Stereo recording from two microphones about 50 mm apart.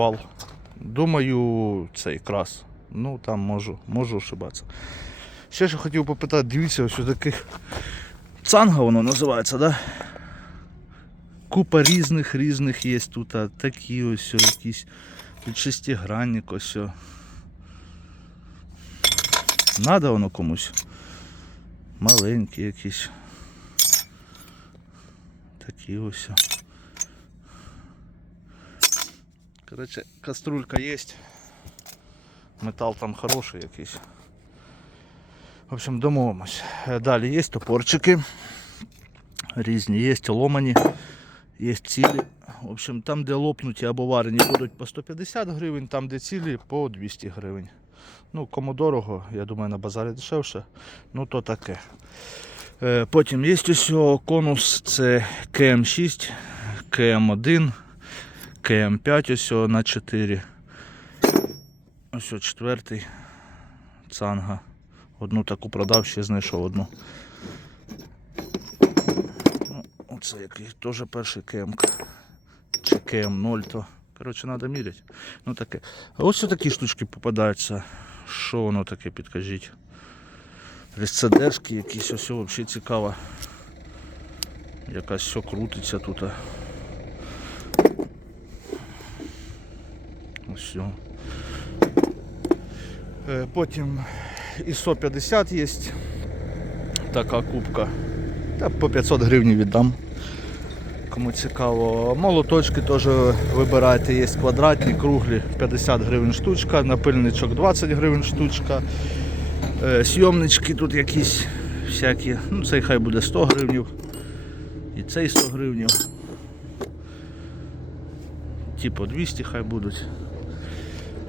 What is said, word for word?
Вал. Думаю, цей крас. Ну там можу, можу ошибатися. Ще що хотів попитати, дивіться, ось таких цанга воно називається, да? Купа різних різних є тут, а такі ось якісь під шестигранник ось. Надо воно комусь. Маленькі якісь. Такі ось. Короче, каструлька є. Метал там хороший якийсь. В общем, домовимось. Далі є топорчики. Різні, є ломані, є цілі. В общем, там де лопнуті або варені будуть по сто п'ятдесят гривень, там де цілі по двісті гривень. Ну, кому дорого, я думаю, на базарі дешевше. Ну, то таке. Потім є ось конус, це Ке Ем шість, Ке Ем один, Ке Ем п'ять ось на чотири. Ось четвертий цанга. Одну таку продав, ще знайшов одну. Ну, оце який теж перший Ке Ем. Чи Ке Ем нуль, то коротше треба міряти. Ну таке. А ось такі штучки попадаються. Що воно таке, підкажіть? Ресцедешки якісь, ось взагалі цікаво. Якась все крутиться тут. Ось. Потім і сто п'ятдесят є така кубка. Та по п'ятсот гривень віддам. Кому цікаво. Молоточки теж вибирайте, є квадратні, круглі, п'ятдесят гривень штучка, напильничок двадцять гривень штучка. Сйомнички тут якісь всякі, ну цей хай буде сто гривень, і цей сто гривень. Типу двісті хай будуть.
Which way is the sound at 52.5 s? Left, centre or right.
Left.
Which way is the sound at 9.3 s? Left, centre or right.
Left.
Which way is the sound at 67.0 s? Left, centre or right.
Left.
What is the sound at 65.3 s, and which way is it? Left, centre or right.
Speech, left.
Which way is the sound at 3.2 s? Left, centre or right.
Left.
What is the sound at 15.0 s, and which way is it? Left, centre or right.
Speech, left.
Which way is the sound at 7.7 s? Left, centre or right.
Left.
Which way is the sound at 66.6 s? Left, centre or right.
Left.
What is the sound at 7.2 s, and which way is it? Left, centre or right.
Speech, left.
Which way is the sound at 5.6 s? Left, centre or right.
Centre.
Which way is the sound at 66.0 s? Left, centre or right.
Left.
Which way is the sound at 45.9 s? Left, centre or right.
Centre.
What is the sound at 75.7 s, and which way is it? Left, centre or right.
Speech, left.